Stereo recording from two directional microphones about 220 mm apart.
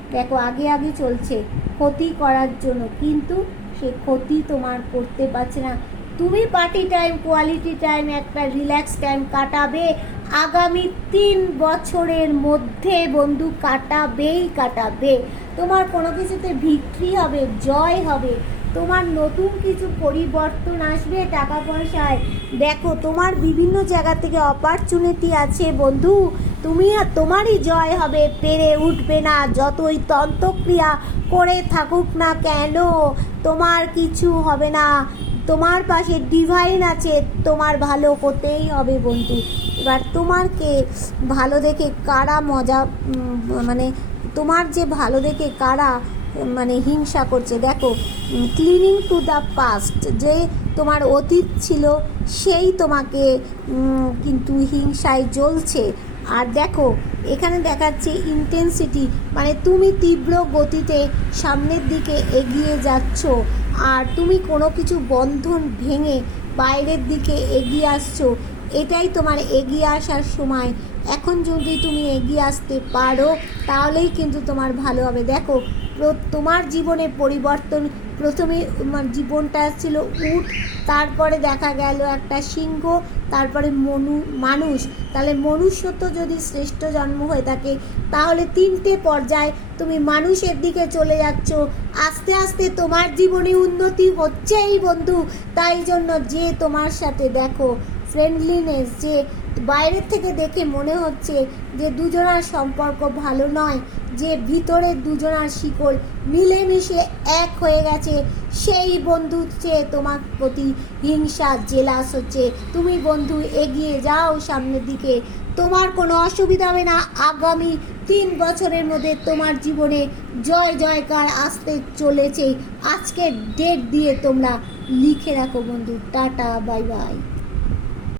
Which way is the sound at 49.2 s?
20° left (ahead or behind).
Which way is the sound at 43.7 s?
15° left (ahead or behind).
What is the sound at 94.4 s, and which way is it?
A woman's voice, 20° left (ahead or behind).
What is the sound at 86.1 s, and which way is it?
A woman's voice, 15° left (ahead or behind).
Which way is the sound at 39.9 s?
15° left (ahead or behind).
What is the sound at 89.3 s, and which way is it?
A woman's voice, 20° left (ahead or behind).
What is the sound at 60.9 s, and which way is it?
Speech, 20° left (ahead or behind).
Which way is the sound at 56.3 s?
15° left (ahead or behind).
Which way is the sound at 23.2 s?
15° left (ahead or behind).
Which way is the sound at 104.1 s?
20° left (ahead or behind).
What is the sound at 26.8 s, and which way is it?
A woman's voice, 10° left (ahead or behind).